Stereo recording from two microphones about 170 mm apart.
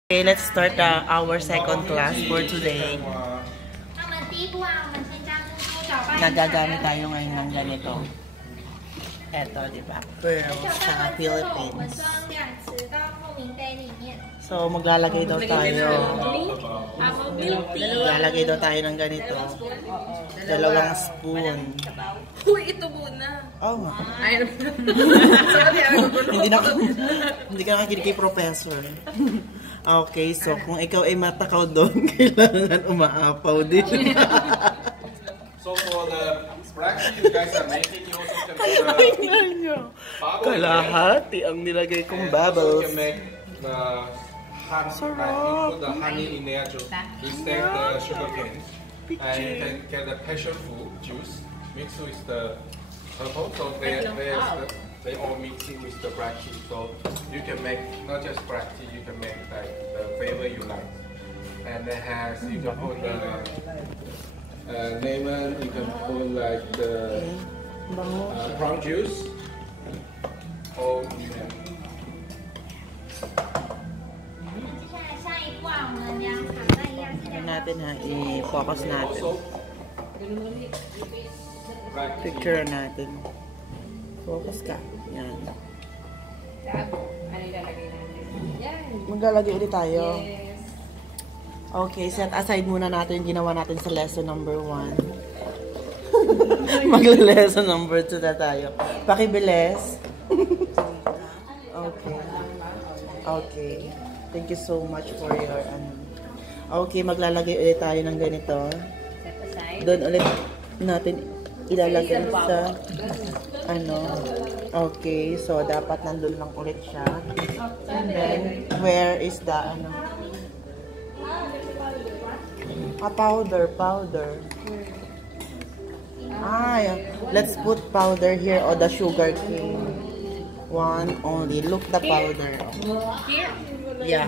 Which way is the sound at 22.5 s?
75° right (ahead or behind).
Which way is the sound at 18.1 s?
45° left (ahead or behind).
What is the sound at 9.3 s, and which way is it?
A man's voice, 40° left (ahead or behind).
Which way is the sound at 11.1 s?
40° left (ahead or behind).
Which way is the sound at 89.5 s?
30° left (ahead or behind).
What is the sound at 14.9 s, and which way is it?
Speech, 30° left (ahead or behind).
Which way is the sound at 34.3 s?
50° left (ahead or behind).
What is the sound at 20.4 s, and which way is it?
A man's voice, 40° left (ahead or behind).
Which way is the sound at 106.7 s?
15° left (ahead or behind).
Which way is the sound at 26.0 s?
35° left (ahead or behind).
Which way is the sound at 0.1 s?
5° right (ahead or behind).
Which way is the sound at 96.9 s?
5° right (ahead or behind).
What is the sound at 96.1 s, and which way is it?
Laughter, 5° right (ahead or behind).